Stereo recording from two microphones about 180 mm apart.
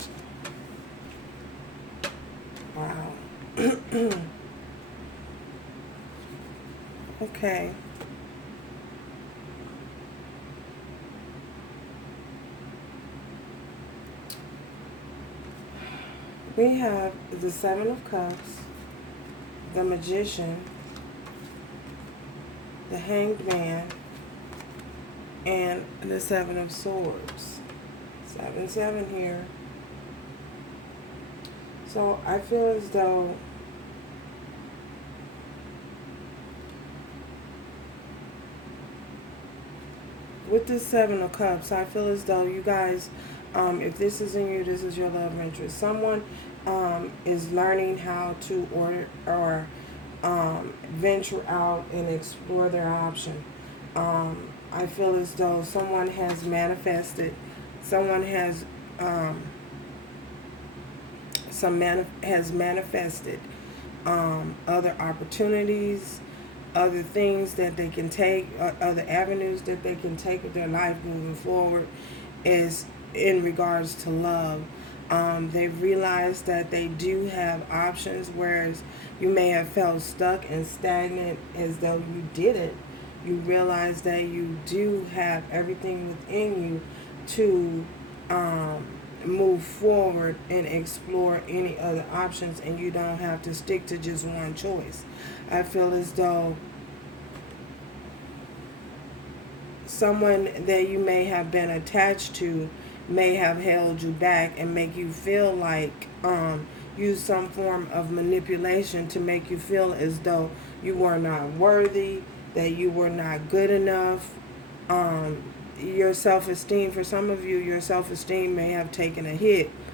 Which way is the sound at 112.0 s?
55° left (ahead or behind).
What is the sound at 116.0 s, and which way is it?
A woman's voice, 65° left (ahead or behind).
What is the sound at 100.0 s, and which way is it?
A woman's voice, 55° left (ahead or behind).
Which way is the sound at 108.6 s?
55° left (ahead or behind).